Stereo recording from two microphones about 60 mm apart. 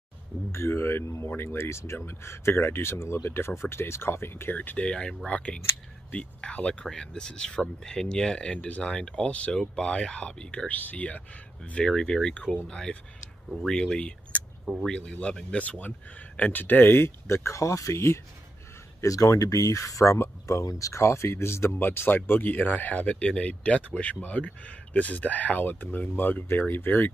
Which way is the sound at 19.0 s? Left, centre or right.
Left.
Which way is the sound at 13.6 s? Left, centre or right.
Centre.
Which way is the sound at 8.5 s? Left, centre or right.
Left.